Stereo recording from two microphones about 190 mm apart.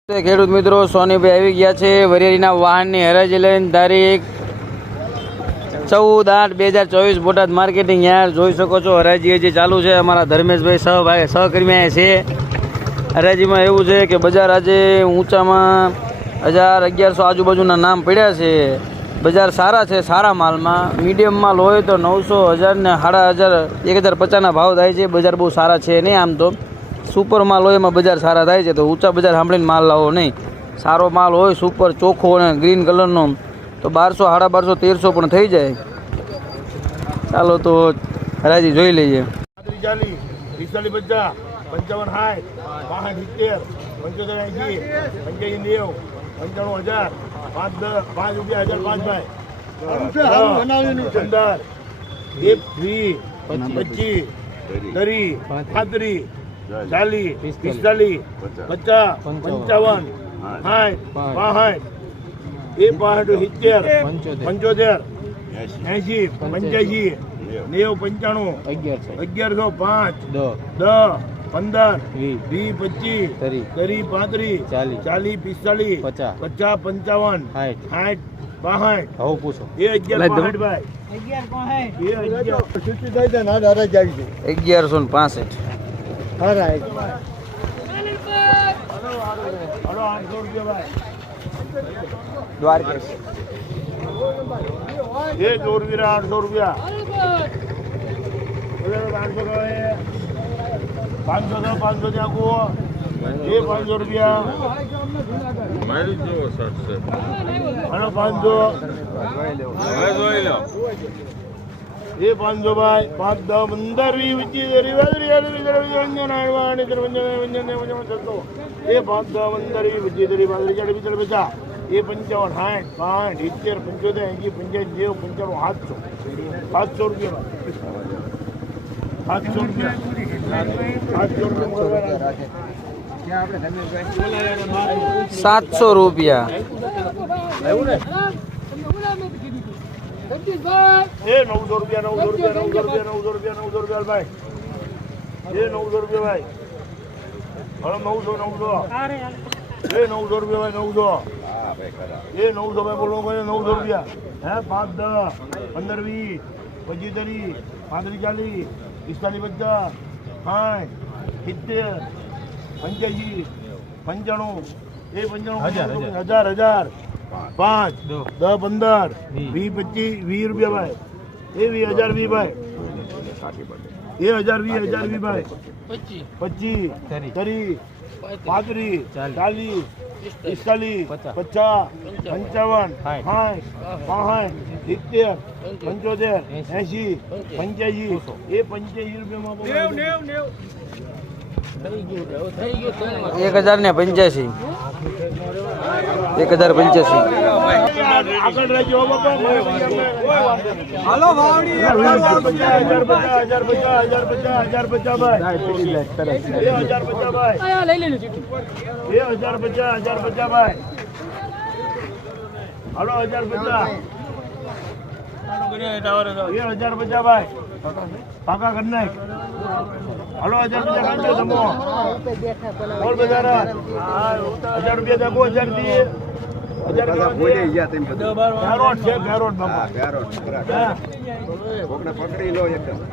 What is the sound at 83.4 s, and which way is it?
Speech, 30° left (ahead or behind).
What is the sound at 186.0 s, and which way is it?
Speech, 35° left (ahead or behind).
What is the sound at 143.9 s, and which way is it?
A man's voice, 15° left (ahead or behind).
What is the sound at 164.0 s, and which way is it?
A man's voice, 15° left (ahead or behind).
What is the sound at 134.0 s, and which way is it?
Speech, 55° left (ahead or behind).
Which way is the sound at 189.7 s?
65° left (ahead or behind).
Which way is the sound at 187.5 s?
35° left (ahead or behind).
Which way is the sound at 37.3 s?
5° left (ahead or behind).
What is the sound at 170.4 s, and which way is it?
A man's voice, 15° left (ahead or behind).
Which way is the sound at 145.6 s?
15° left (ahead or behind).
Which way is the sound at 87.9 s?
45° left (ahead or behind).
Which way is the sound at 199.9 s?
40° left (ahead or behind).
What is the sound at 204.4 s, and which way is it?
Speech, 15° left (ahead or behind).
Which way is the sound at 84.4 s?
5° left (ahead or behind).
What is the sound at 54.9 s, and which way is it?
A man's voice, 15° left (ahead or behind).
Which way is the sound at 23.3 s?
5° left (ahead or behind).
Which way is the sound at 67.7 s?
15° left (ahead or behind).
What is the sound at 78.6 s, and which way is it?
Speech, 20° left (ahead or behind).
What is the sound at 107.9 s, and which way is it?
A man's voice, 20° left (ahead or behind).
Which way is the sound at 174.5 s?
15° left (ahead or behind).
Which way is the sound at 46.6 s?
15° left (ahead or behind).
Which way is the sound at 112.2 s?
35° left (ahead or behind).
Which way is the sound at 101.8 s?
20° left (ahead or behind).